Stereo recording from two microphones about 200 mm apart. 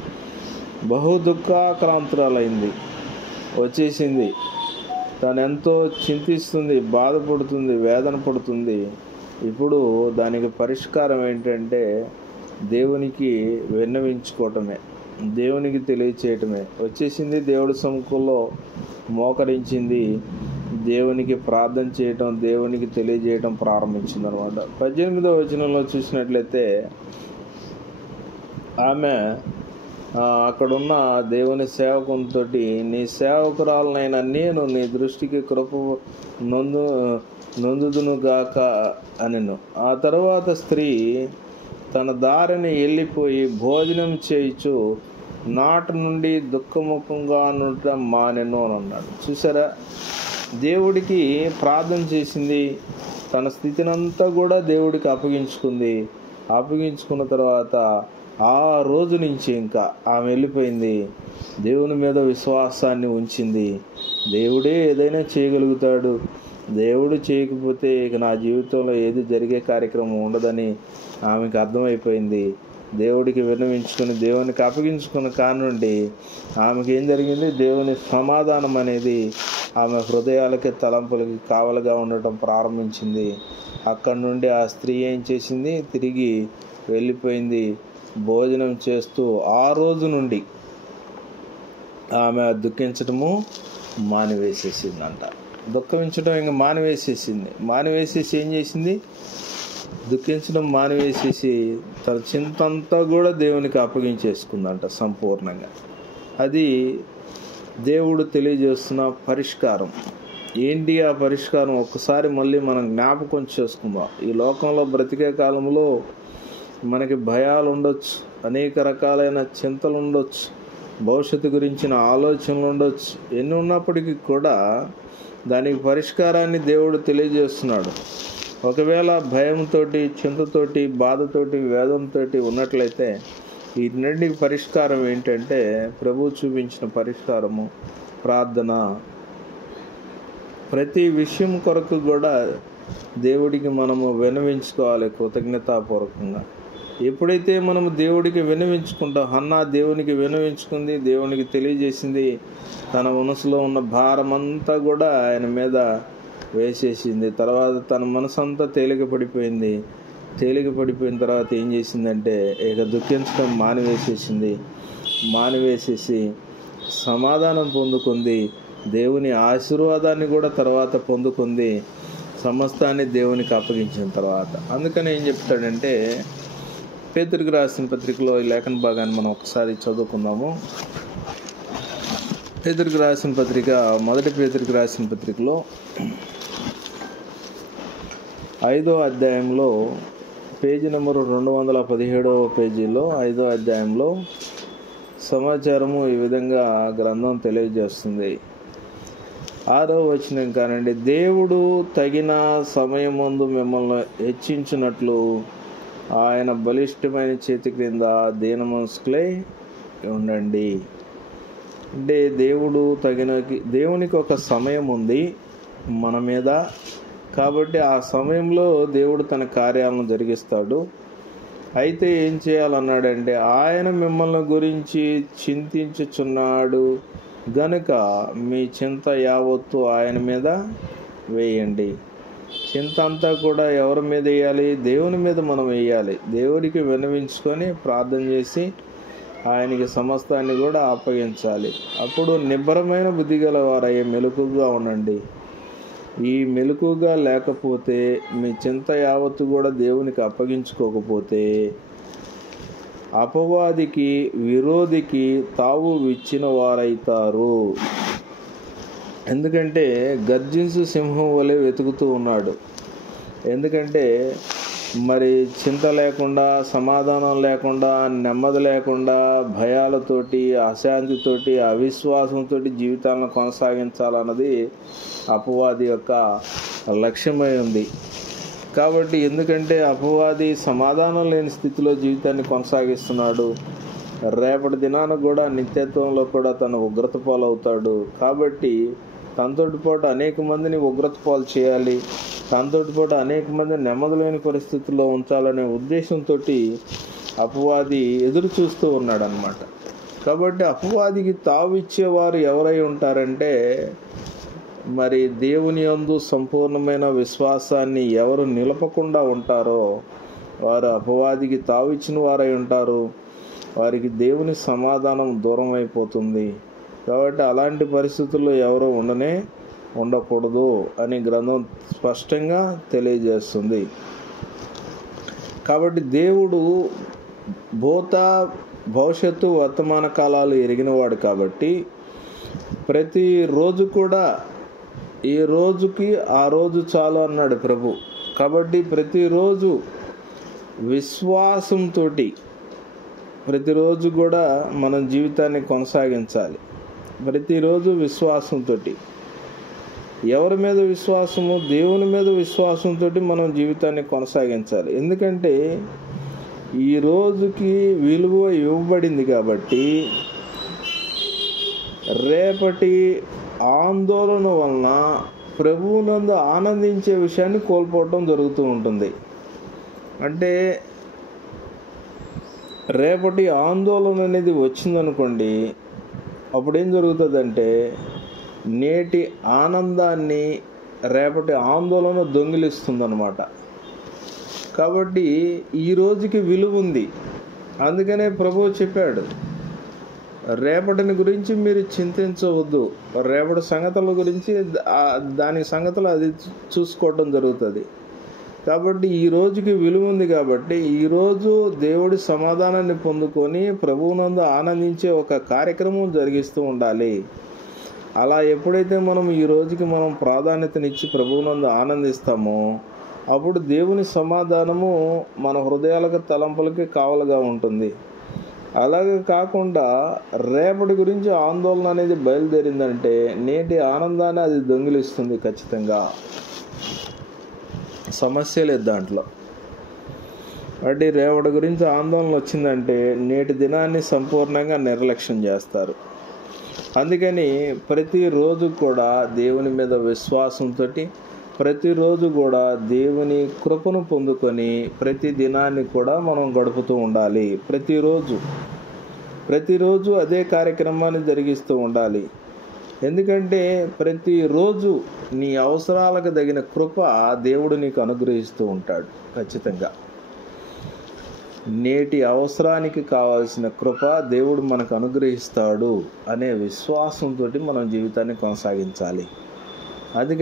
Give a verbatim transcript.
బహు దుఃఖాక్రాంతురాలైంది, వచ్చేసింది. తను ఎంతో చింతిస్తుంది, బాధపడుతుంది, వేదన పడుతుంది. ఇప్పుడు దానికి పరిష్కారం ఏంటంటే దేవునికి విన్నవించుకోవటమే, దేవునికి తెలియచేయటమే. వచ్చేసింది, దేవుడి సముఖంలో మోకరించింది, దేవునికి ప్రార్థన చేయటం, దేవునికి తెలియజేయటం ప్రారంభించింది అనమాట. పద్దెనిమిదవ వచనంలో చూసినట్లయితే ఆమె అక్కడున్న దేవుని సేవకునితో, నీ సేవకురాలనైనా నేను నీ దృష్టికి కృప నొందు నొందుదునుగాక అనెను. ఆ తరువాత స్త్రీ తన దారిని వెళ్ళిపోయి భోజనం చేయుచు నాటి నుండి దుఃఖముఖంగా ఉండటం మానెను అని అన్నాడు. చూసారా, దేవుడికి ప్రార్థన చేసింది, తన స్థితినంతా కూడా దేవుడికి అప్పగించుకుంది. అప్పగించుకున్న తర్వాత ఆ రోజు నుంచి ఇంకా ఆమె వెళ్ళిపోయింది, దేవుని మీద విశ్వాసాన్ని ఉంచింది. దేవుడే ఏదైనా చేయగలుగుతాడు, దేవుడు చేయకపోతే ఇక నా జీవితంలో ఏది జరిగే కార్యక్రమం ఉండదని ఆమెకు అర్థమైపోయింది. దేవుడికి విన్నవించుకుని దేవునికి అప్పగించుకున్న కానుండి ఆమెకి ఏం జరిగింది, దేవుని సమాధానం అనేది ఆమె హృదయాలకి తలంపులకి కావలుగా ఉండటం ప్రారంభించింది. అక్కడి నుండి ఆ స్త్రీ ఏం చేసింది, తిరిగి వెళ్ళిపోయింది. భోజనం చేస్తూ ఆ రోజు నుండి ఆమె దుఃఖించటము మానివేసేసిందంట. దుఃఖించడం ఇంకా మానివేసేసింది. మానివేసేసి ఏం చేసింది, దుఃఖించడం మానివేసేసి తన చింతంతా కూడా దేవునికి అప్పగించేసుకుందంట సంపూర్ణంగా. అది దేవుడు తెలియజేస్తున్న పరిష్కారం. ఏంటి ఆ పరిష్కారం? ఒక్కసారి మళ్ళీ మనం జ్ఞాపకం చేసుకుందాం. ఈ లోకంలో బ్రతికే కాలంలో మనకి భయాలు ఉండొచ్చు, అనేక రకాలైన చింతలు ఉండొచ్చు, భవిష్యత్తు గురించిన ఆలోచనలు ఉండొచ్చు. ఎన్ని ఉన్నప్పటికీ కూడా దానికి పరిష్కారాన్ని దేవుడు తెలియజేస్తున్నాడు. ఒకవేళ భయంతో, చింతతోటి, బాధతోటి, వేదంతో ఉన్నట్లయితే వీటిన్నింటికి పరిష్కారం ఏంటంటే ప్రభువు చూపించిన పరిష్కారము ప్రార్థన. ప్రతి విషయం కొరకు కూడా దేవుడికి మనము విన్నవించుకోవాలి కృతజ్ఞతాపూర్వకంగా. ఎప్పుడైతే మనము దేవుడికి విన్నవించుకుంటాం, హన్నా దేవునికి విన్నవించుకుంది, దేవునికి తెలియజేసింది, తన మనసులో ఉన్న భారం అంతా కూడా ఆయన మీద వేసేసింది. తర్వాత తన మనసు అంతా తేలిక పడిపోయింది. తేలిక పడిపోయిన తర్వాత ఏం చేసిందంటే ఇక దుఃఖించడం మానివేసేసింది. మానివేసేసి సమాధానం పొందుకుంది. దేవుని ఆశీర్వాదాన్ని కూడా తర్వాత పొందుకుంది, సమస్తాన్ని దేవునికి అప్పగించిన తర్వాత. అందుకని ఏం చెప్తాడంటే పేతురుకు రాసిన పత్రికలో ఈ లేఖన భాగాన్ని మనం ఒకసారి చదువుకుందాము. పేతురుకు రాసిన పత్రిక, మొదటి పేతురుకు రాసిన పత్రికలో ఐదో అధ్యాయంలో పేజీ నెంబరు రెండు వందల పదిహేడవ పేజీలో ఐదో అధ్యాయంలో సమాచారము ఈ విధంగా గ్రంథం తెలియజేస్తుంది. ఆరో వచనం కానండి, దేవుడు తగిన సమయమందు మిమ్మల్ని హెచ్చించినట్లు ఆయన బలిష్టమైన చేతి క్రింద దీన మనసులై ఉండండి. అంటే దేవుడు తగిన దేవునికి ఒక సమయం ఉంది మన మీద, కాబట్టి ఆ సమయంలో దేవుడు తన కార్యాలను జరిగిస్తాడు. అయితే ఏం చేయాలన్నాడంటే ఆయన మిమ్మల్ని గురించి చింతించుచున్నాడు గనుక మీ చింత యావత్తు ఆయన మీద వేయండి. చింత అంతా కూడా ఎవరి మీద వేయాలి? దేవుని మీద మనం వేయాలి. దేవుడికి విన్నవించుకొని ప్రార్థన చేసి ఆయనకి సమస్తాన్ని కూడా అప్పగించాలి. అప్పుడు నిబ్బరమైన బుద్ధి గలవారయ్యే మెలకుగా ఉండండి. ఈ మెలకుగా లేకపోతే మీ చింత యావత్తు కూడా దేవునికి అప్పగించుకోకపోతే అపవాదికి విరోధికి తావు ఇచ్చిన వారైతారు. ఎందుకంటే గర్జించు సింహం వలె వెతుకుతూ ఉన్నాడు. ఎందుకంటే మరి చింత లేకుండా, సమాధానం లేకుండా, నెమ్మది లేకుండా, భయాలతోటి, అశాంతితోటి, అవిశ్వాసంతో జీవితాలను కొనసాగించాలన్నది అపవాది యొక్క లక్ష్యమై ఉంది. కాబట్టి ఎందుకంటే అపవాది సమాధానం లేని స్థితిలో జీవితాన్ని కొనసాగిస్తున్నాడు. రేపటి దినాన కూడా నిత్యత్వంలో కూడా తను ఉగ్రత పాలవుతాడు. కాబట్టి తనతోటి పాటు అనేక మందిని ఉగ్రత పాలు చేయాలి, తనతోటి పాటు అనేక మందిని నెమ్మది లేని పరిస్థితుల్లో ఉంచాలనే ఉద్దేశంతో అపవాది ఎదురు చూస్తూ ఉన్నాడు అన్నమాట. కాబట్టి అపవాదికి తావిచ్చేవారు ఎవరై ఉంటారంటే మరి దేవుని యందు సంపూర్ణమైన విశ్వాసాన్ని ఎవరు నిలపకుండా ఉంటారో వారు అపవాదికి తావిచ్చిన వారై ఉంటారు. వారికి దేవుని సమాధానం దూరం అయిపోతుంది. కాబట్టి అలాంటి పరిస్థితుల్లో ఎవరో ఉండనే ఉండకూడదు అని గ్రంథం స్పష్టంగా తెలియజేస్తుంది. కాబట్టి దేవుడు భూత భవిష్యత్తు వర్తమాన కాలాలు ఎరిగినవాడు. కాబట్టి ప్రతిరోజు కూడా ఈ రోజుకి ఆ రోజు చాలు అన్నాడు ప్రభు. కాబట్టి ప్రతిరోజు విశ్వాసంతో ప్రతిరోజు కూడా మన జీవితాన్ని కొనసాగించాలి. ప్రతిరోజు విశ్వాసంతో, ఎవరి మీద విశ్వాసము? దేవుని మీద విశ్వాసంతో మనం జీవితాన్ని కొనసాగించాలి. ఎందుకంటే ఈ రోజుకి విలువ ఇవ్వబడింది కాబట్టి రేపటి ఆందోళన వలన ప్రభువునందు ఆనందించే విషయాన్ని కోల్పోవటం జరుగుతూ ఉంటుంది. అంటే రేపటి ఆందోళన అనేది వచ్చిందనుకోండి, అప్పుడు ఏం జరుగుతుందంటే నేటి ఆనందాన్ని రేపటి ఆందోళన దొంగిలిస్తుందన్నమాట. కాబట్టి ఈ రోజుకి విలువ ఉంది. అందుకనే ప్రభువు చెప్పాడు, రేపటిని గురించి మీరు చింతించవద్దు, రేపటి సంగతుల గురించి దాని సంగతులు అది చూసుకోవటం జరుగుతుంది. కాబట్టి ఈ రోజుకి విలువ ఉంది. కాబట్టి ఈరోజు దేవుడి సమాధానాన్ని పొందుకొని ప్రభువునందు ఆనందించే ఒక కార్యక్రమం జరిగిస్తూ ఉండాలి. అలా ఎప్పుడైతే మనం ఈ రోజుకి మనం ప్రాధాన్యతనిచ్చి ప్రభువునందు ఆనందిస్తామో అప్పుడు దేవుని సమాధానము మన హృదయాలకు తలంపులకి కావలుగా ఉంటుంది. అలాగే కాకుండా రేపటి గురించి ఆందోళన అనేది బయలుదేరిందంటే నేటి ఆనందాన్ని అది దొంగిలిస్తుంది. ఖచ్చితంగా సమస్య లేదు దాంట్లో. అంటే రేపటి గురించి ఆందోళన వచ్చిందంటే నేటి దినాన్ని సంపూర్ణంగా నిర్లక్ష్యం చేస్తారు. అందుకని ప్రతిరోజు కూడా దేవుని మీద విశ్వాసంతో, ప్రతిరోజు కూడా దేవుని కృపను పొందుకొని ప్రతి దినాన్ని కూడా మనం గడుపుతూ ఉండాలి. ప్రతిరోజు ప్రతిరోజు అదే కార్యక్రమాన్ని జరిగిస్తూ ఉండాలి. ఎందుకంటే ప్రతిరోజు నీ అవసరాలకు తగిన కృప దేవుడు నీకు అనుగ్రహిస్తూ ఉంటాడు. ఖచ్చితంగా నేటి అవసరానికి కావాల్సిన కృప దేవుడు మనకు అనుగ్రహిస్తాడు అనే విశ్వాసంతో మనం జీవితాన్ని కొనసాగించాలి. అందుకే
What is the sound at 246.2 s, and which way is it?
Speech, 40° right (ahead or behind).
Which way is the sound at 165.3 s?
40° right (ahead or behind).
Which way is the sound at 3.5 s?
40° right (ahead or behind).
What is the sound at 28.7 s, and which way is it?
Speech, 40° right (ahead or behind).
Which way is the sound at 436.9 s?
40° right (ahead or behind).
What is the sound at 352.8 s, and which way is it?
Speech, 40° right (ahead or behind).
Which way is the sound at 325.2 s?
45° right (ahead or behind).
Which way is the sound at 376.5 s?
40° right (ahead or behind).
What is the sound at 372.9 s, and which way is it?
Speech, 40° right (ahead or behind).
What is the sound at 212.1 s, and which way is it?
Speech, 45° right (ahead or behind).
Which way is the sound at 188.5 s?
40° right (ahead or behind).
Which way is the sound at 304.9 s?
45° right (ahead or behind).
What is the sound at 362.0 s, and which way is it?
Speech, 40° right (ahead or behind).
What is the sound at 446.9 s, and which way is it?
A man's voice, 40° right (ahead or behind).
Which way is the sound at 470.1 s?
50° right (ahead or behind).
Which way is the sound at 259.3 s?
45° right (ahead or behind).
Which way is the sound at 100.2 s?
40° right (ahead or behind).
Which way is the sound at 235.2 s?
40° right (ahead or behind).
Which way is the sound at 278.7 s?
45° right (ahead or behind).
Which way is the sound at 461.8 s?
50° right (ahead or behind).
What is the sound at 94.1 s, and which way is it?
Speech, 40° right (ahead or behind).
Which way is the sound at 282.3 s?
40° right (ahead or behind).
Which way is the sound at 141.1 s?
40° right (ahead or behind).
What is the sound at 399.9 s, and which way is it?
Speech, 45° right (ahead or behind).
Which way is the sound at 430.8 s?
45° right (ahead or behind).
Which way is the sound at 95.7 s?
40° right (ahead or behind).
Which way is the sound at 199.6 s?
45° right (ahead or behind).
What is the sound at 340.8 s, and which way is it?
Speech, 45° right (ahead or behind).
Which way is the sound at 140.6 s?
40° right (ahead or behind).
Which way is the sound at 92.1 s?
45° right (ahead or behind).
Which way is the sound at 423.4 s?
35° right (ahead or behind).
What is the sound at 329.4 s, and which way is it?
Speech, 45° right (ahead or behind).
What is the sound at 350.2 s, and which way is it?
Speech, 45° right (ahead or behind).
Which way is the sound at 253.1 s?
40° right (ahead or behind).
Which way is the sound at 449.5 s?
40° right (ahead or behind).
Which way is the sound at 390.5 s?
50° right (ahead or behind).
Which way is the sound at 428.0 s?
50° right (ahead or behind).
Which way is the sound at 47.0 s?
40° right (ahead or behind).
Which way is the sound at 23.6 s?
40° right (ahead or behind).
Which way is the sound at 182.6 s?
50° right (ahead or behind).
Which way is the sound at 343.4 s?
45° right (ahead or behind).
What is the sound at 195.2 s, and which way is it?
Speech, 40° right (ahead or behind).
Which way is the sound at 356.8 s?
40° right (ahead or behind).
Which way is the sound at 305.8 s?
45° right (ahead or behind).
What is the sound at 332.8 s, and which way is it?
Speech, 40° right (ahead or behind).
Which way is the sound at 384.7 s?
50° right (ahead or behind).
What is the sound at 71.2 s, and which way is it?
Speech, 45° right (ahead or behind).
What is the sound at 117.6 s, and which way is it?
Speech, 45° right (ahead or behind).